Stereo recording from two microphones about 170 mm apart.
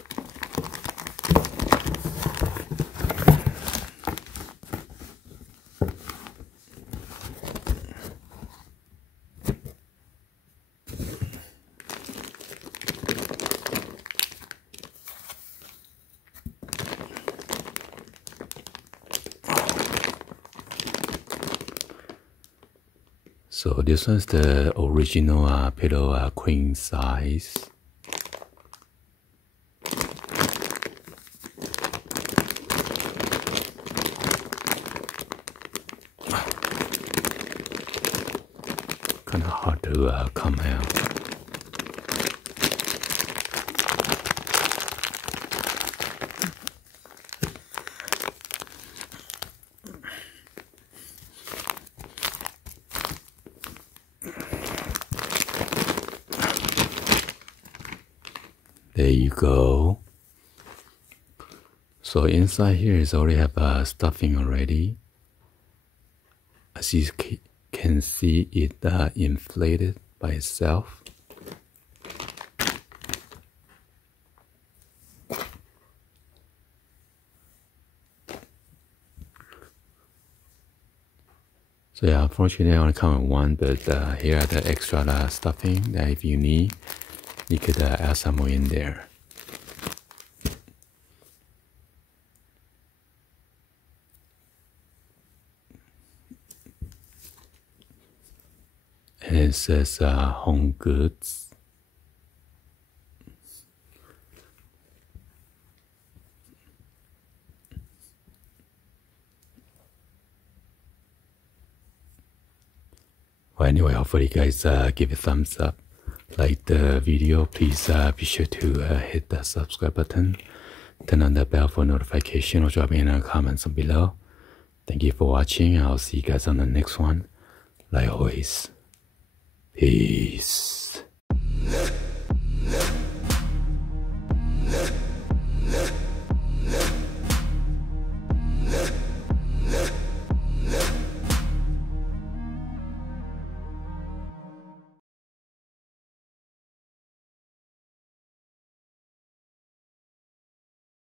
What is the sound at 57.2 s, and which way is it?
Crumpling, 65° right (ahead or behind).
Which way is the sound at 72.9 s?
40° left (ahead or behind).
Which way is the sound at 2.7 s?
25° right (ahead or behind).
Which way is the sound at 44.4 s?
5° right (ahead or behind).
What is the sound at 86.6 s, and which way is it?
Crumpling, 20° left (ahead or behind).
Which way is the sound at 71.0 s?
40° right (ahead or behind).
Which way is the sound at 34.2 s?
20° left (ahead or behind).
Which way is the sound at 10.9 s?
75° right (ahead or behind).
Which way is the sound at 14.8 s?
35° left (ahead or behind).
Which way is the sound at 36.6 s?
15° left (ahead or behind).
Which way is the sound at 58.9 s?
Centre (ahead or behind).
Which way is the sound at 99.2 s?
5° right (ahead or behind).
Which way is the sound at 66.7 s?
Centre (ahead or behind).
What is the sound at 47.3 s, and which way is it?
Crumpling, 15° right (ahead or behind).